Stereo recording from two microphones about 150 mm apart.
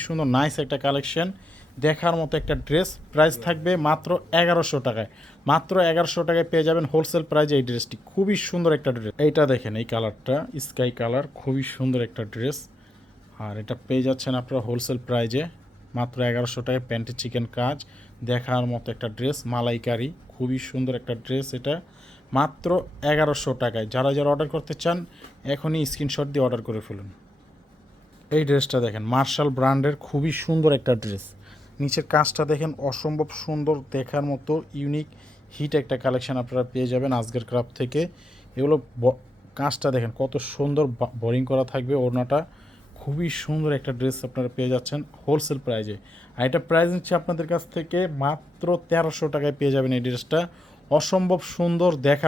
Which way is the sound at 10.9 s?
10° right (ahead or behind).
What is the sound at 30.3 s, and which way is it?
Speech, 20° right (ahead or behind).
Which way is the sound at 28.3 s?
10° left (ahead or behind).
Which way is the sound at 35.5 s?
5° left (ahead or behind).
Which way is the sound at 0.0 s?
Centre (ahead or behind).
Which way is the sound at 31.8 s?
5° left (ahead or behind).